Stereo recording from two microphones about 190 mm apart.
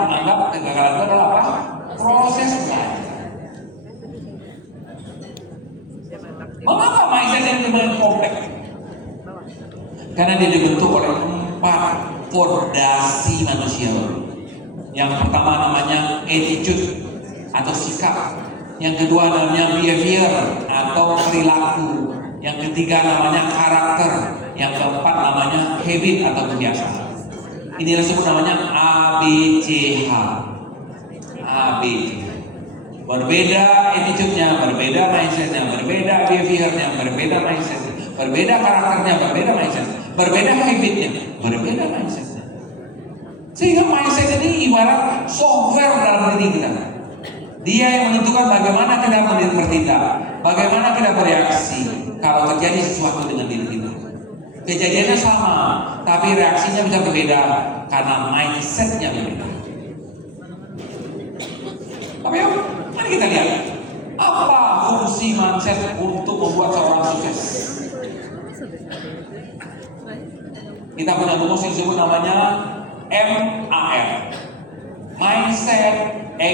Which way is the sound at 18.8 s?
50° right (ahead or behind).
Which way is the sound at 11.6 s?
50° right (ahead or behind).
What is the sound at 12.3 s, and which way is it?
Chant, 50° right (ahead or behind).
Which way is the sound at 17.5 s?
50° right (ahead or behind).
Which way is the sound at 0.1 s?
50° right (ahead or behind).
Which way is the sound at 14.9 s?
50° right (ahead or behind).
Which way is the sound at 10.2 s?
50° right (ahead or behind).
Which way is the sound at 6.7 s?
50° right (ahead or behind).